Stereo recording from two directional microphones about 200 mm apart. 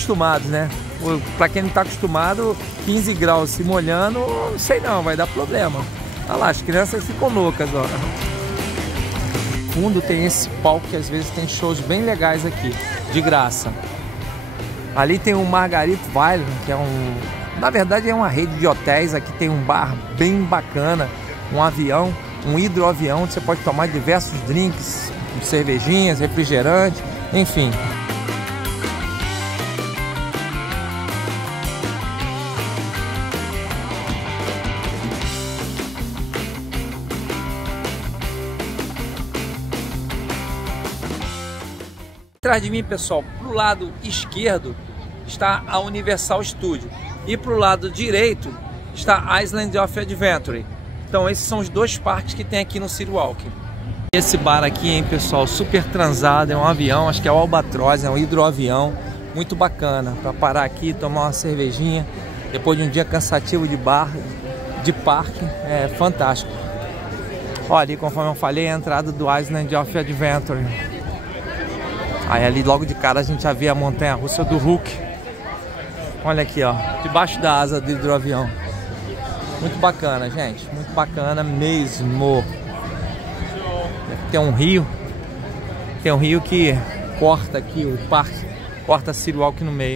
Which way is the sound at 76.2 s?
10° right (ahead or behind).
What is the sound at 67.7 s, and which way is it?
A man's voice, 10° right (ahead or behind).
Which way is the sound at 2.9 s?
15° right (ahead or behind).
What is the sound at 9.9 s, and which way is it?
Speech, 15° right (ahead or behind).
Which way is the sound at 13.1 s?
30° right (ahead or behind).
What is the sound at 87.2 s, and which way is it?
Speech, 25° right (ahead or behind).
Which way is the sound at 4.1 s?
Centre (ahead or behind).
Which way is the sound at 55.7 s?
5° right (ahead or behind).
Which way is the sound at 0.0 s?
15° right (ahead or behind).